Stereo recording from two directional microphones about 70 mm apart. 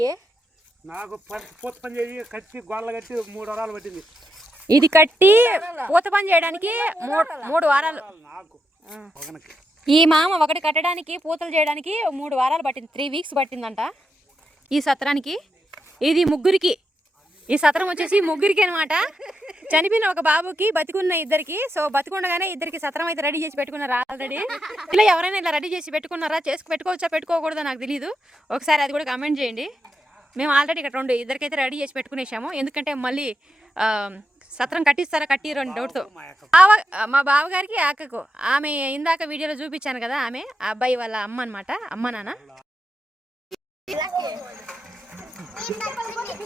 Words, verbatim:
నాకు పూత పని చేసి కట్టి గోడలు కట్టి మూడు వారాలు పట్టింది. ఇది కట్టి పూత పని చేయడానికి మూడు వారాలు. ఈ మామ ఒకటి కట్టడానికి పూతలు చేయడానికి మూడు వారాలు పట్టింది. త్రీ వీక్స్ పట్టిందంట ఈ సత్రానికి. ఇది ముగ్గురికి, ఈ సత్రం వచ్చేసి ముగ్గురికి అనమాట. చనిపోయిన ఒక బాబుకి, బతికున్న ఇద్దరికి. సో బతికుండగానే ఇద్దరికి సత్రం అయితే రెడీ చేసి పెట్టుకున్నారా ఆల్రెడీ. ఇలా ఎవరైనా ఇలా రెడీ చేసి పెట్టుకున్నారా, చేసుకు పెట్టుకోవచ్చా పెట్టుకోకూడదో నాకు తెలియదు. ఒకసారి అది కూడా కామెంట్ చేయండి. మేము ఆల్రెడీ ఇక్కడ రెండు ఇద్దరికైతే రెడీ చేసి పెట్టుకునేసాము. ఎందుకంటే మళ్ళీ సత్రం కట్టిస్తారా కట్టిరు అని డౌట్తో. బావ మా బావగారికి ఆకకు, ఆమె ఇందాక వీడియోలో చూపించాను కదా, ఆమె ఆ అబ్బాయి వాళ్ళ అమ్మ అనమాట, అమ్మ నాన్న.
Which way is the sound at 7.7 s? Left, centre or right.
Centre.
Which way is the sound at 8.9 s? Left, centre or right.
Centre.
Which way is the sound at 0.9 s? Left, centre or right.
Centre.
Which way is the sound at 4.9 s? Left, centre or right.
Right.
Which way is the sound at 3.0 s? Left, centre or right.
Centre.